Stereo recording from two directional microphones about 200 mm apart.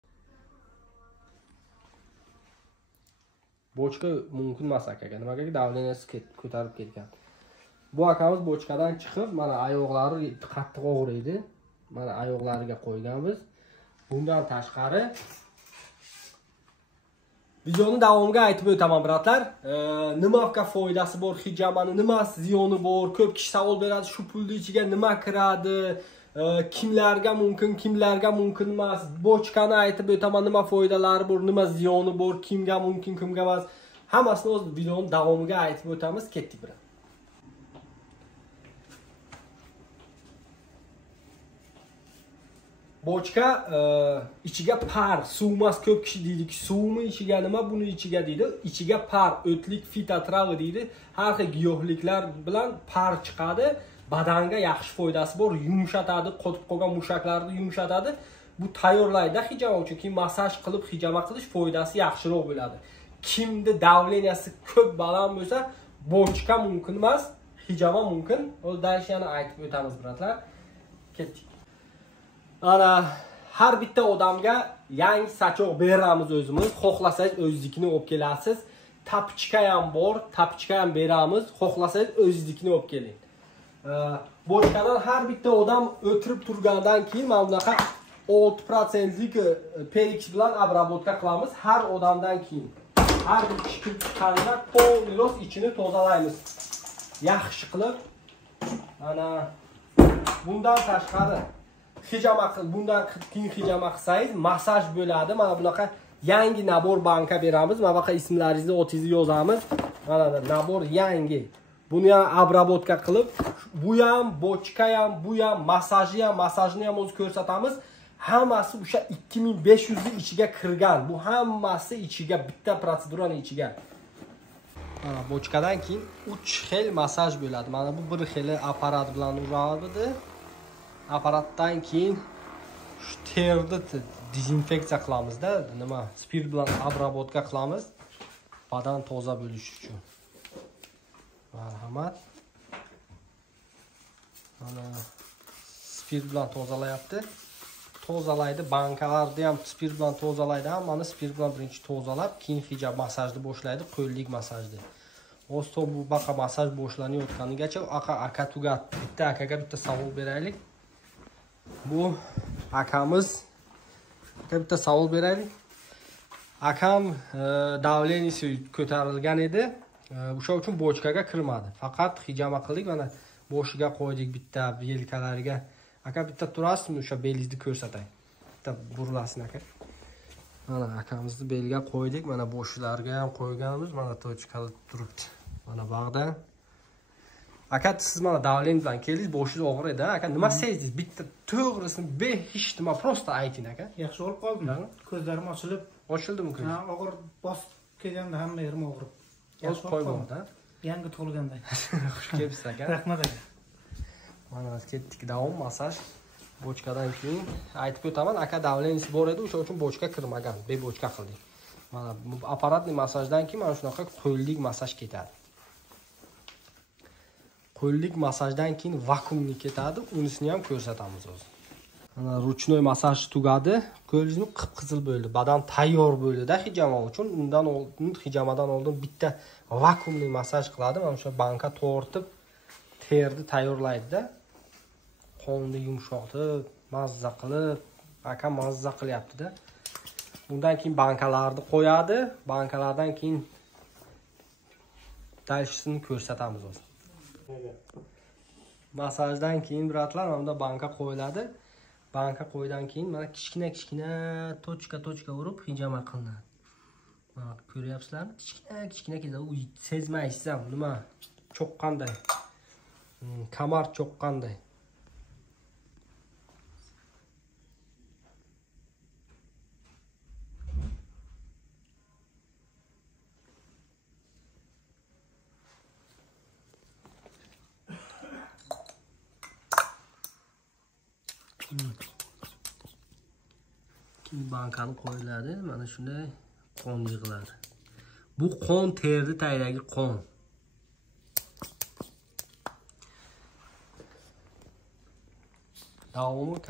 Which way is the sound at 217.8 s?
Centre (ahead or behind).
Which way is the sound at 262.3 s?
20° left (ahead or behind).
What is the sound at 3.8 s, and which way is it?
Speech, 30° right (ahead or behind).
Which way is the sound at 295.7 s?
5° left (ahead or behind).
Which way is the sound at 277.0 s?
Centre (ahead or behind).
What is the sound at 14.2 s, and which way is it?
Speech, 40° right (ahead or behind).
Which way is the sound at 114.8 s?
5° left (ahead or behind).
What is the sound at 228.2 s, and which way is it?
Speech, centre (ahead or behind).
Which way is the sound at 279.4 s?
5° left (ahead or behind).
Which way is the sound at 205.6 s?
15° left (ahead or behind).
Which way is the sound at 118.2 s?
5° left (ahead or behind).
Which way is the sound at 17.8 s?
Centre (ahead or behind).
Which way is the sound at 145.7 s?
Centre (ahead or behind).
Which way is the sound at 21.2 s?
5° left (ahead or behind).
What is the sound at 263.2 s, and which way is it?
Speech, centre (ahead or behind).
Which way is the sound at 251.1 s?
5° left (ahead or behind).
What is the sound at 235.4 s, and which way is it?
Speech, 5° left (ahead or behind).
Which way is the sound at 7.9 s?
20° right (ahead or behind).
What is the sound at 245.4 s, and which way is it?
Speech, 10° left (ahead or behind).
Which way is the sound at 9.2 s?
45° right (ahead or behind).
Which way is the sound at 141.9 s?
Centre (ahead or behind).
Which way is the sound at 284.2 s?
5° left (ahead or behind).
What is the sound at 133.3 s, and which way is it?
Speech, 5° left (ahead or behind).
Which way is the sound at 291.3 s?
15° left (ahead or behind).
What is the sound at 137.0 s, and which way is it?
Speech, centre (ahead or behind).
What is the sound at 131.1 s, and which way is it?
Speech, centre (ahead or behind).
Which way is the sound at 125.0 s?
Centre (ahead or behind).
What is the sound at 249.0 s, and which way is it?
Speech, 10° left (ahead or behind).